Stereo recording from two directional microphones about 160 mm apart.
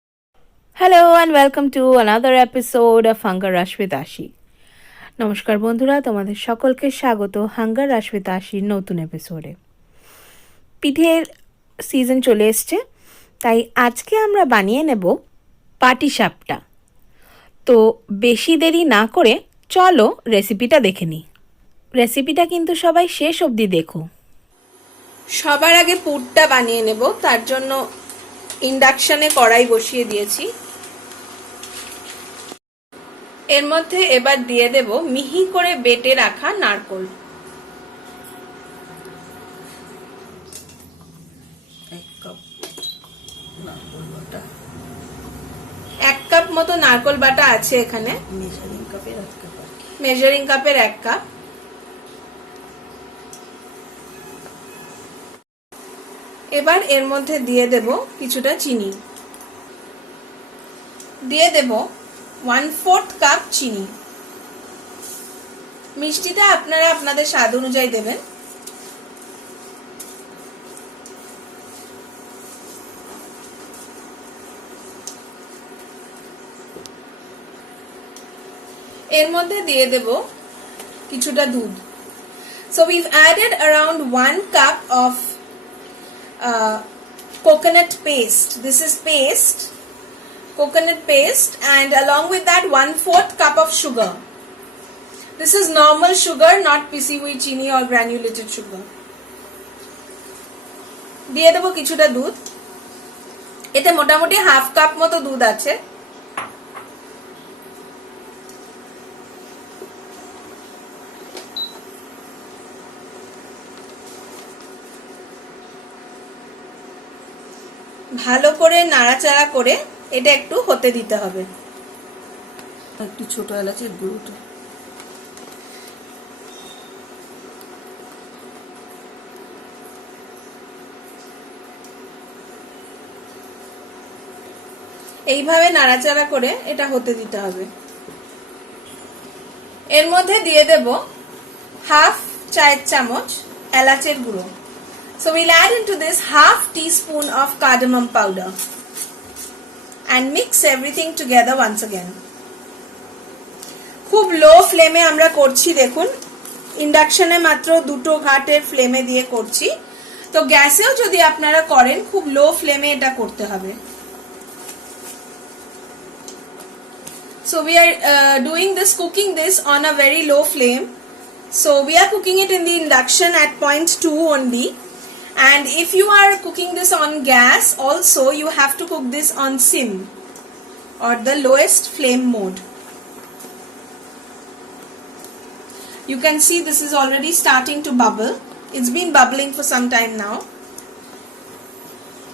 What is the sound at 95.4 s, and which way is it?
A woman's voice, 15° right (ahead or behind).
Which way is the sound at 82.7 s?
20° right (ahead or behind).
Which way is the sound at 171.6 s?
25° right (ahead or behind).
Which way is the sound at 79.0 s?
20° right (ahead or behind).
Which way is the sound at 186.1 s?
25° right (ahead or behind).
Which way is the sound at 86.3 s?
20° right (ahead or behind).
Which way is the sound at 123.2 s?
35° left (ahead or behind).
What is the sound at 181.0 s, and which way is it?
A woman's voice, 30° right (ahead or behind).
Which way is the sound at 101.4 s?
15° right (ahead or behind).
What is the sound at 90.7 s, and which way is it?
A woman's voice, 20° right (ahead or behind).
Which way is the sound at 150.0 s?
20° right (ahead or behind).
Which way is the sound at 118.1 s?
20° right (ahead or behind).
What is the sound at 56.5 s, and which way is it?
A woman's voice, 20° right (ahead or behind).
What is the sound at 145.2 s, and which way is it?
A woman's voice, 15° right (ahead or behind).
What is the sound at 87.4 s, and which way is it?
A woman's voice, 20° right (ahead or behind).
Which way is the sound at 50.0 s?
15° right (ahead or behind).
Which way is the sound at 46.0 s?
20° right (ahead or behind).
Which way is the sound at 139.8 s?
15° right (ahead or behind).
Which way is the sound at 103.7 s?
20° right (ahead or behind).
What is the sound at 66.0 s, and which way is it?
A woman's voice, 20° right (ahead or behind).